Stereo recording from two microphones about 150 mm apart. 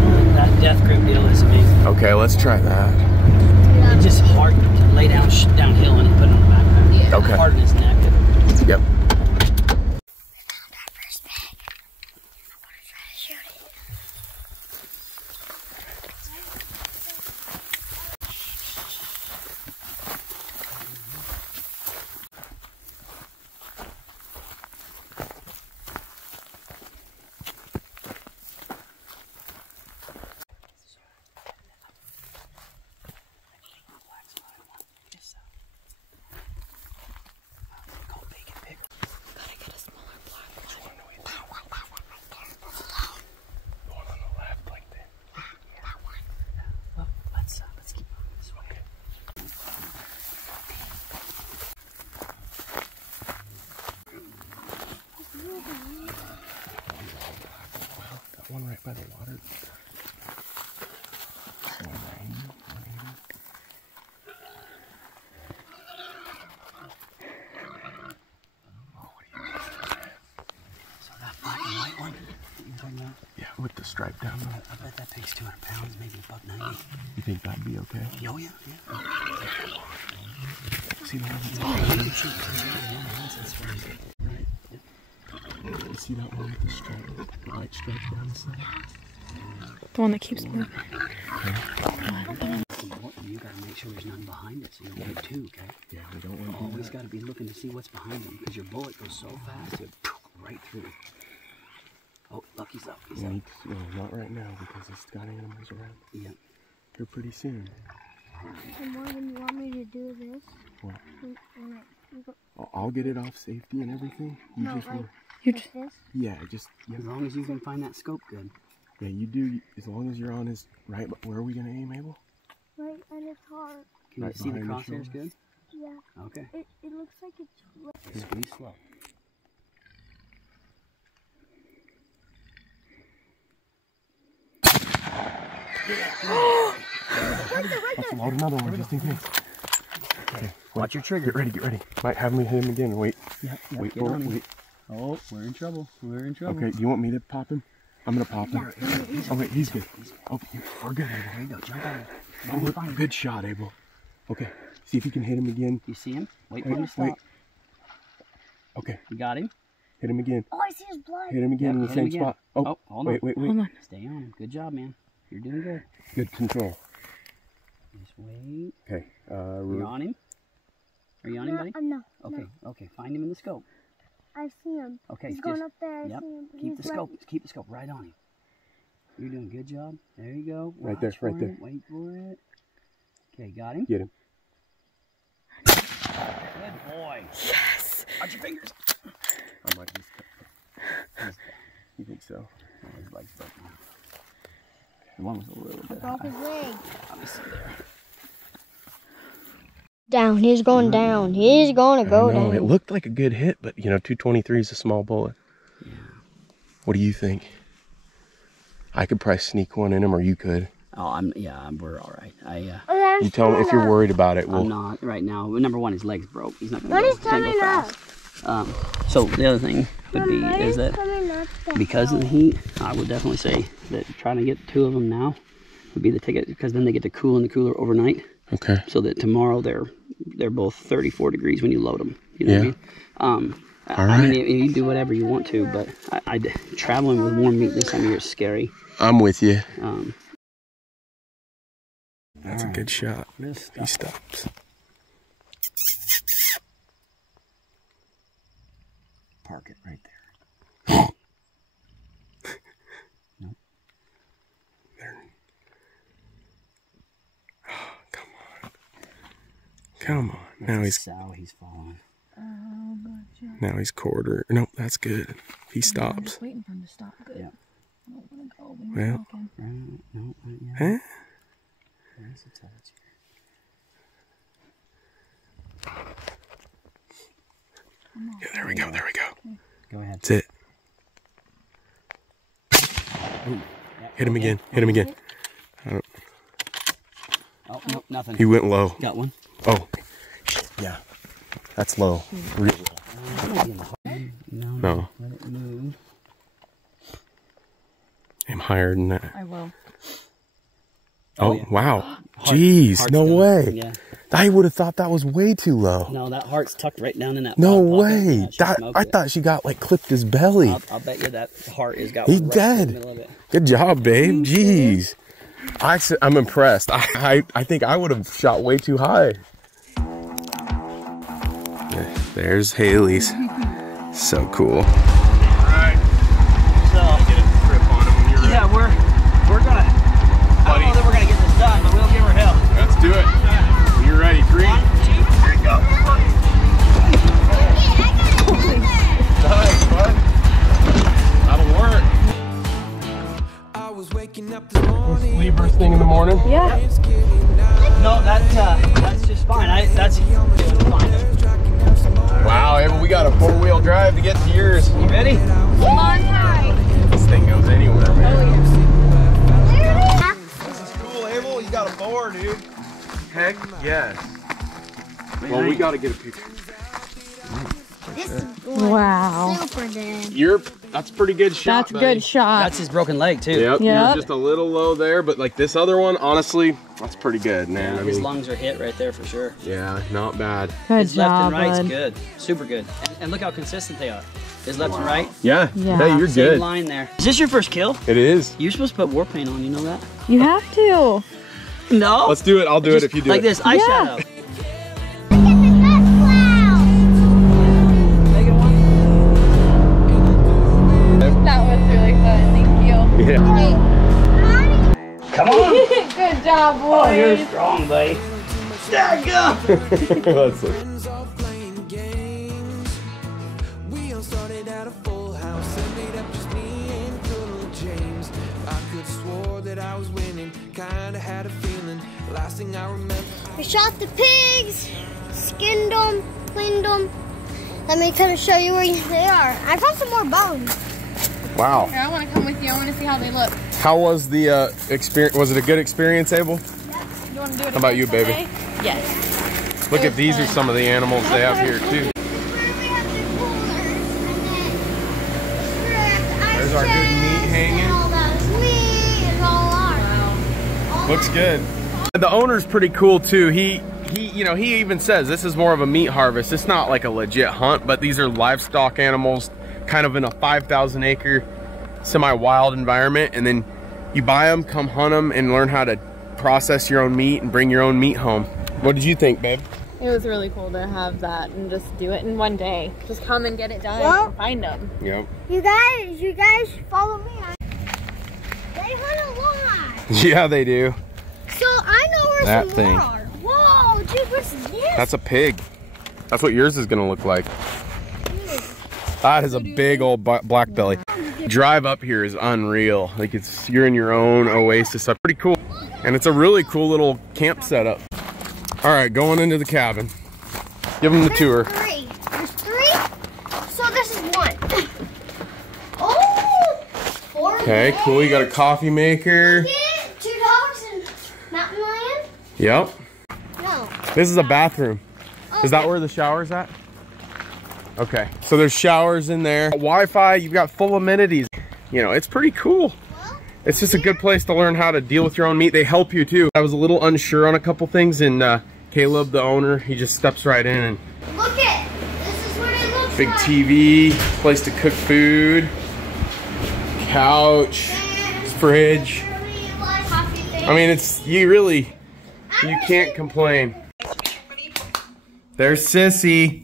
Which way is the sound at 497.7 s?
Centre (ahead or behind).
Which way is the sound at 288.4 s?
Centre (ahead or behind).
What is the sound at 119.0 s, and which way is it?
Speech, 15° left (ahead or behind).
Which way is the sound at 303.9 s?
10° right (ahead or behind).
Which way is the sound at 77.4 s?
10° left (ahead or behind).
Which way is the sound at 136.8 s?
5° left (ahead or behind).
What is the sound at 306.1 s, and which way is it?
Speech, 60° right (ahead or behind).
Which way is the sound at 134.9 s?
5° left (ahead or behind).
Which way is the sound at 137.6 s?
25° left (ahead or behind).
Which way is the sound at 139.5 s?
5° left (ahead or behind).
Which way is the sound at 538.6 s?
Centre (ahead or behind).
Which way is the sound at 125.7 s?
5° left (ahead or behind).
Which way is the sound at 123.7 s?
10° left (ahead or behind).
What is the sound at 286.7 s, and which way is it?
Keys jangling, 5° right (ahead or behind).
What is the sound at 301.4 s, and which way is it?
Speech, 10° right (ahead or behind).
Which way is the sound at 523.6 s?
10° left (ahead or behind).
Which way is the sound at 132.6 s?
Centre (ahead or behind).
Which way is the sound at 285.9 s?
Centre (ahead or behind).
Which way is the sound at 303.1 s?
30° right (ahead or behind).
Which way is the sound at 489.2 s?
10° left (ahead or behind).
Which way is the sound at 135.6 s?
5° left (ahead or behind).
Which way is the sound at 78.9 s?
Centre (ahead or behind).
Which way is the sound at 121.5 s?
20° left (ahead or behind).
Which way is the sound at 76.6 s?
Centre (ahead or behind).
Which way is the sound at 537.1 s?
30° left (ahead or behind).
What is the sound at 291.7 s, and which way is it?
Speech, 20° left (ahead or behind).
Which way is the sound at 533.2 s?
Centre (ahead or behind).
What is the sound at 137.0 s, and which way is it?
Neigh, 25° left (ahead or behind).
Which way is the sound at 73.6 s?
15° left (ahead or behind).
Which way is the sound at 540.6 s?
Centre (ahead or behind).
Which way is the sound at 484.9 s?
5° right (ahead or behind).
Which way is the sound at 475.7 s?
5° left (ahead or behind).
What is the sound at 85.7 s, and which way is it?
Wild animals, 40° left (ahead or behind).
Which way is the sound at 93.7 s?
Centre (ahead or behind).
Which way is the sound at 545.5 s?
15° right (ahead or behind).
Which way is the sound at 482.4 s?
5° left (ahead or behind).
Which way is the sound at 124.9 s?
Centre (ahead or behind).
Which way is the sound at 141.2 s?
Centre (ahead or behind).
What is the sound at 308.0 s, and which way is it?
Speech, 25° right (ahead or behind).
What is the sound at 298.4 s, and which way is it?
Speech, 5° right (ahead or behind).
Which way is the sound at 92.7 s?
5° left (ahead or behind).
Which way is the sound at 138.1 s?
5° left (ahead or behind).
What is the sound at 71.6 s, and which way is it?
Cat, centre (ahead or behind).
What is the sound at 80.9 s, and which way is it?
Wild animals, 5° left (ahead or behind).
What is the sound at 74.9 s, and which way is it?
Speech, 35° right (ahead or behind).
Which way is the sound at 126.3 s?
5° left (ahead or behind).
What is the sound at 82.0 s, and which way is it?
Speech, 20° right (ahead or behind).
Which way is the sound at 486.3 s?
15° left (ahead or behind).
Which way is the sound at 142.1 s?
15° left (ahead or behind).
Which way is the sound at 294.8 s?
5° right (ahead or behind).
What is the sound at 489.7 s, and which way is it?
Speech, 5° right (ahead or behind).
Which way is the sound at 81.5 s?
Centre (ahead or behind).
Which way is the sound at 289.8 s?
25° right (ahead or behind).